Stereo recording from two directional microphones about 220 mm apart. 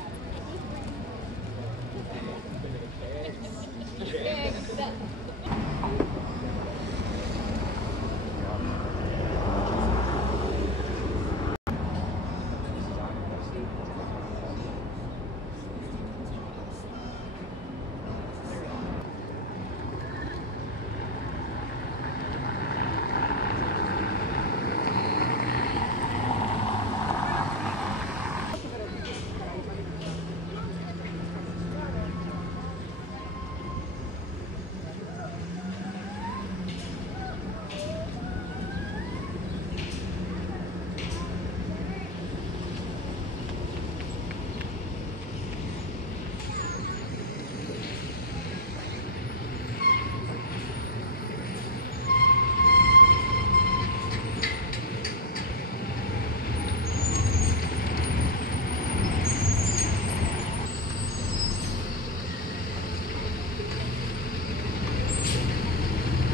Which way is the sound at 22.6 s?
45° left (ahead or behind).